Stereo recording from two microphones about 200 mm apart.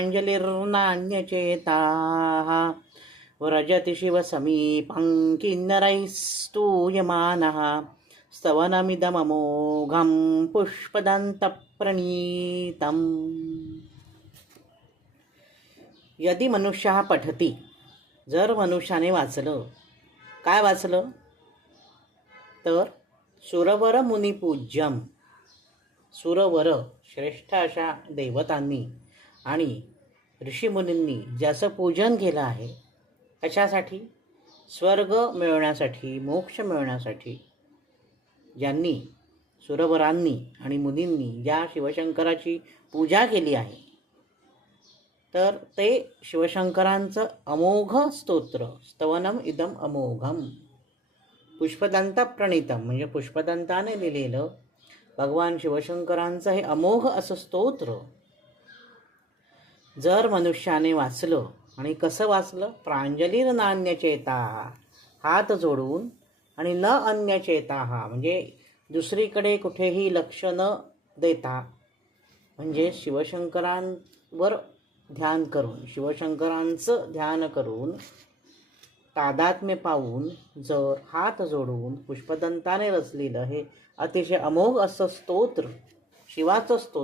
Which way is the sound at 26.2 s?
30° right (ahead or behind).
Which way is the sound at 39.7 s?
25° right (ahead or behind).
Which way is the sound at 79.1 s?
25° right (ahead or behind).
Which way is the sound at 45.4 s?
30° right (ahead or behind).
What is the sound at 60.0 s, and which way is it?
Speech, 30° right (ahead or behind).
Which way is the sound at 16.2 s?
30° right (ahead or behind).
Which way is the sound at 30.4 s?
30° right (ahead or behind).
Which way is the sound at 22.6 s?
25° right (ahead or behind).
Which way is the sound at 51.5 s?
30° right (ahead or behind).